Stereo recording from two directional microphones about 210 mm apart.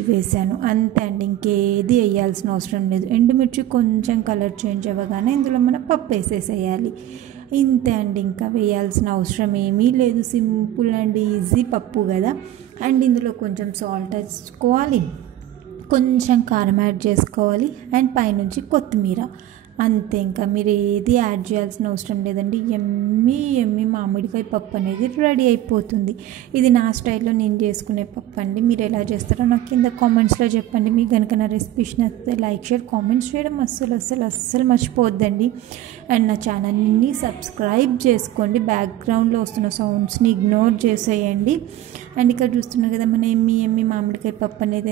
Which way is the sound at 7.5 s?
35° right (ahead or behind).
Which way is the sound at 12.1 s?
35° right (ahead or behind).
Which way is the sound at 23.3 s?
35° right (ahead or behind).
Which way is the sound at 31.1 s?
40° right (ahead or behind).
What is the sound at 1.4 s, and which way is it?
A woman's voice, 40° right (ahead or behind).